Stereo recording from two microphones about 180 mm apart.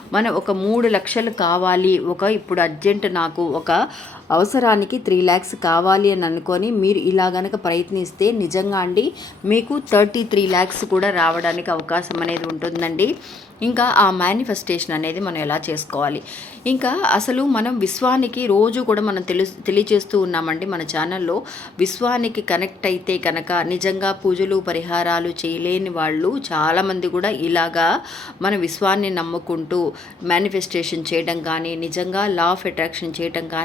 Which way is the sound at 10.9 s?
5° left (ahead or behind).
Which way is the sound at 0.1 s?
Centre (ahead or behind).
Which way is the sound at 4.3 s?
15° left (ahead or behind).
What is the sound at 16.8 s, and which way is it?
A woman's voice, 5° left (ahead or behind).